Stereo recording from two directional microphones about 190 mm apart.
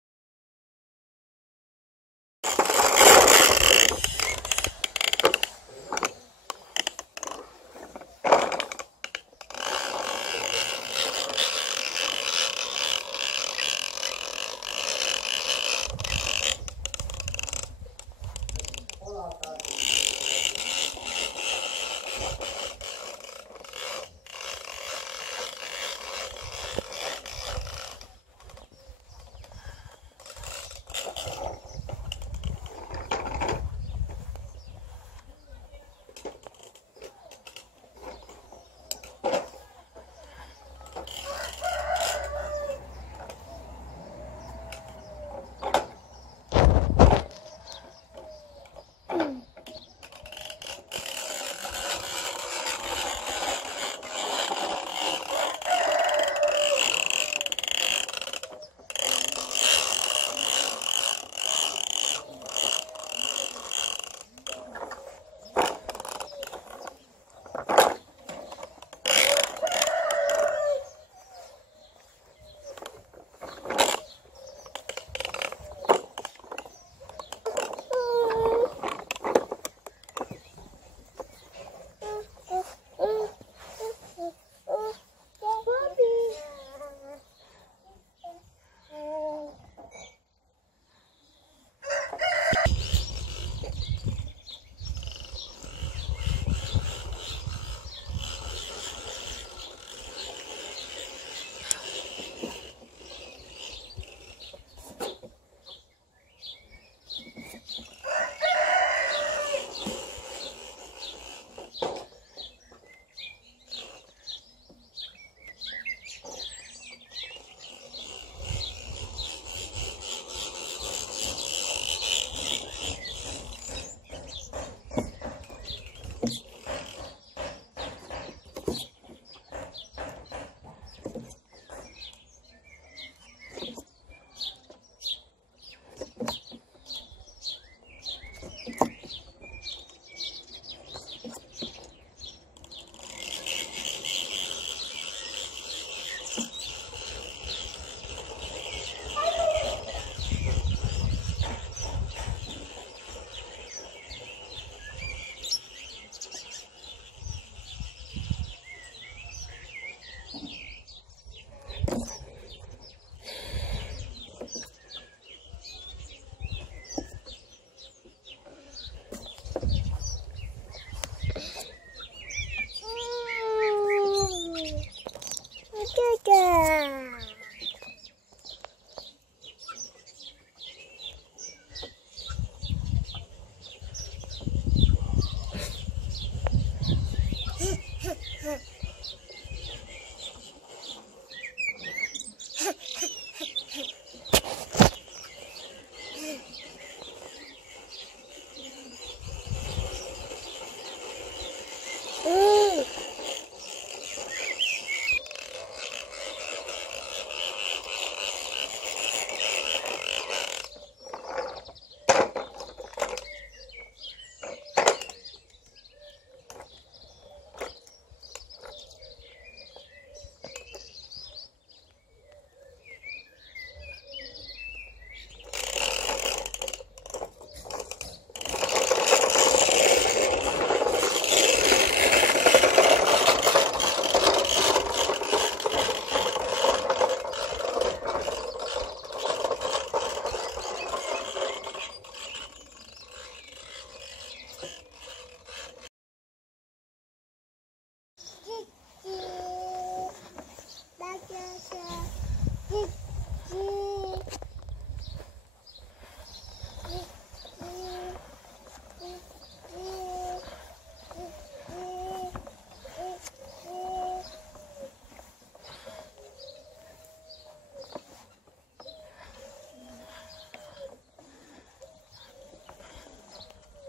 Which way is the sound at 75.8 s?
15° right (ahead or behind).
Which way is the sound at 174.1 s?
Centre (ahead or behind).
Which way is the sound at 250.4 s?
Centre (ahead or behind).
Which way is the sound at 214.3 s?
5° left (ahead or behind).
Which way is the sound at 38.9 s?
10° right (ahead or behind).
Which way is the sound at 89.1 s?
10° left (ahead or behind).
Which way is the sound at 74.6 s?
5° right (ahead or behind).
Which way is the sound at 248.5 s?
5° left (ahead or behind).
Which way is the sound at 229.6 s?
35° left (ahead or behind).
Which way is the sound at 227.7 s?
20° left (ahead or behind).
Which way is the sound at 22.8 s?
20° left (ahead or behind).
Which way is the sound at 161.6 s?
5° left (ahead or behind).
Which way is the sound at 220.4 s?
5° right (ahead or behind).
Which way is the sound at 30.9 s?
20° left (ahead or behind).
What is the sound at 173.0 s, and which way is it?
Howl, centre (ahead or behind).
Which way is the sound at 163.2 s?
5° left (ahead or behind).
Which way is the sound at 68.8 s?
10° left (ahead or behind).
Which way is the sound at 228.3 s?
5° left (ahead or behind).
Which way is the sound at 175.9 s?
5° right (ahead or behind).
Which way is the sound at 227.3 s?
30° left (ahead or behind).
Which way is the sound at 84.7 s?
15° left (ahead or behind).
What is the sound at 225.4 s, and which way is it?
Sewing machine, 5° left (ahead or behind).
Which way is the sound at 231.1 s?
35° right (ahead or behind).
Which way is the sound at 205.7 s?
5° left (ahead or behind).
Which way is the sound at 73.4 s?
Centre (ahead or behind).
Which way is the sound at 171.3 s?
Centre (ahead or behind).